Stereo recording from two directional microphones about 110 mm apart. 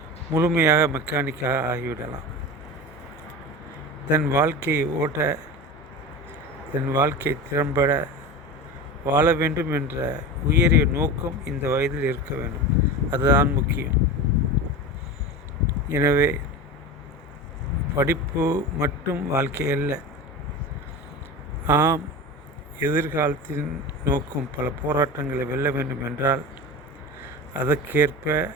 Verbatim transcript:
முழுமையாக மெக்கானிக்காக ஆகிவிடலாம். தன் வாழ்க்கையை ஓட்ட, தன் வாழ்க்கை திறம்பட வாழ வேண்டும் என்ற உயரிய நோக்கம் இந்த வயதில் இருக்க வேண்டும். அதுதான் முக்கியம். எனவே படிப்பு மட்டும் வாழ்க்கை அல்ல. ஆம், எதிர்காலத்தில் நோக்கும் பல போராட்டங்களை வெல்ல வேண்டும் என்றால் அதற்கேற்ப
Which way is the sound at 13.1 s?
35° right (ahead or behind).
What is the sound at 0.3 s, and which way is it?
Speech, 30° right (ahead or behind).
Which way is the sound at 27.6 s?
15° right (ahead or behind).